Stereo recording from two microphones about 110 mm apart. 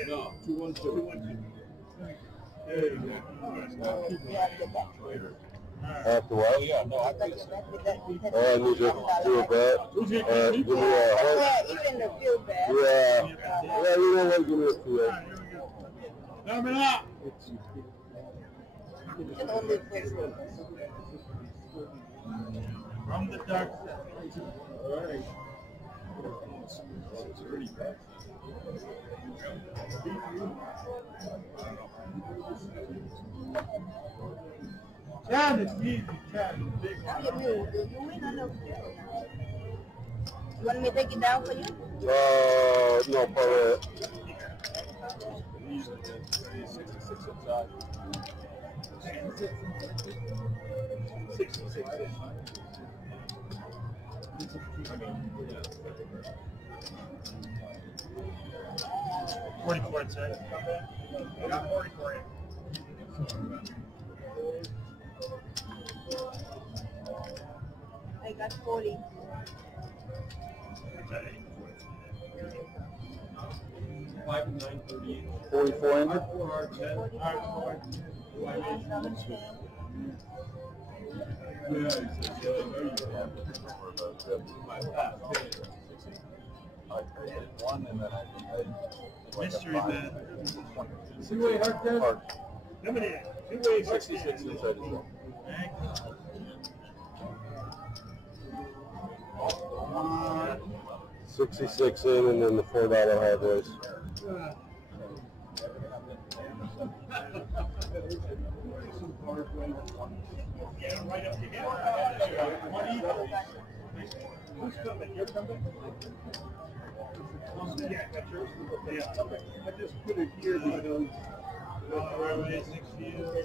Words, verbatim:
No, two one two. two one two. Hey, man. After a while, yeah, no, I think so. All right, we just do it bad. Uh, give me a heart. Even the feel bad. Yeah, yeah, you don't want to give me a feel. Come it up. From the dark side. All right. It's pretty bad. Chad is easy, Chad is big. You win on the field. You want me to take it down for you? Uh, no, probably. sixty-six inside. sixty-six. forty-four inside. I got forty-four in. I got forty. Five and nine thirty-eight. Forty-four in there. Four hard ten. Hard four. Seven ten. Yeah, I created one and then I think I mystery man. Two-way hard ten. Number two-way sixty-six inside as well. sixty-six in and then the four dollar hard boys. Yeah, right up together. Who's coming? You're coming? Yeah, I got yours. Yeah, I just put it here because uh, sixty.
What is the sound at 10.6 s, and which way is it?
Speech, 30° left (ahead or behind).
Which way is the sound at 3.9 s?
Centre (ahead or behind).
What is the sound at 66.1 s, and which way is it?
Music, centre (ahead or behind).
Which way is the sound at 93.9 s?
35° right (ahead or behind).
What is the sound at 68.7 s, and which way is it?
A man's voice, centre (ahead or behind).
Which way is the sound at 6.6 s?
30° right (ahead or behind).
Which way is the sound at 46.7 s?
30° right (ahead or behind).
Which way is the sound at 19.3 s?
30° left (ahead or behind).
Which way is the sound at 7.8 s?
30° left (ahead or behind).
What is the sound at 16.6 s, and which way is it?
Speech, centre (ahead or behind).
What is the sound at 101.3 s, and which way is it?
Speech, 30° left (ahead or behind).